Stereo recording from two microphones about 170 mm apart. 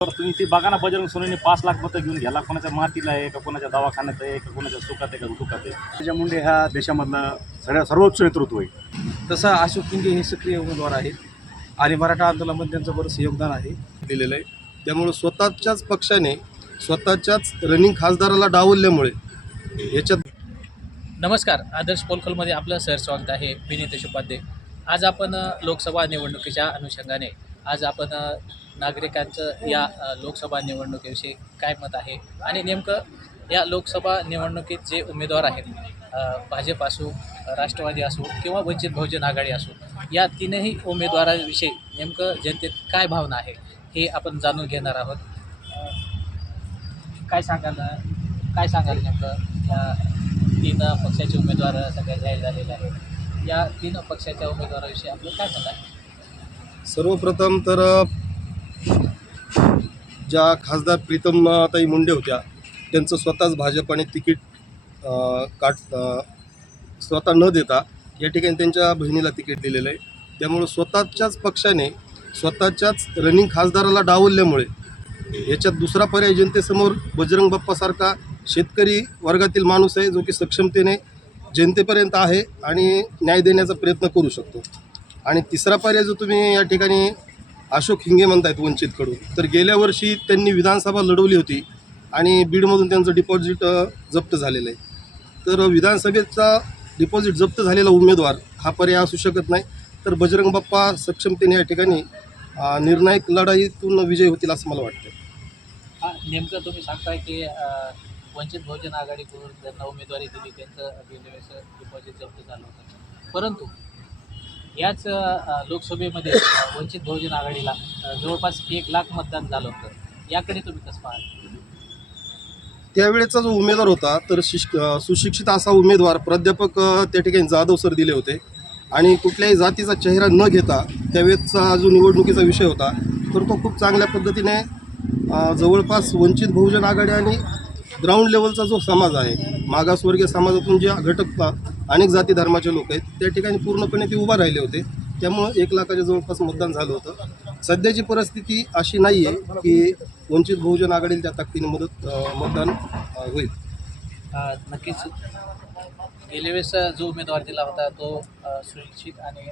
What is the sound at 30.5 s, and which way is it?
A man's voice, 35° left (ahead or behind).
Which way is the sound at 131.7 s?
Centre (ahead or behind).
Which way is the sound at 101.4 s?
25° left (ahead or behind).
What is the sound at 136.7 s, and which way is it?
A man's voice, 25° left (ahead or behind).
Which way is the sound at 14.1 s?
30° left (ahead or behind).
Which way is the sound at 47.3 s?
20° left (ahead or behind).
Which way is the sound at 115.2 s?
5° left (ahead or behind).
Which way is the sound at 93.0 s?
25° left (ahead or behind).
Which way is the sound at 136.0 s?
Centre (ahead or behind).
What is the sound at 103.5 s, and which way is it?
Speech, 25° left (ahead or behind).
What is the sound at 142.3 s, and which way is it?
A man's voice, 20° left (ahead or behind).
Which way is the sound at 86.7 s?
5° right (ahead or behind).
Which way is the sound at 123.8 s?
20° left (ahead or behind).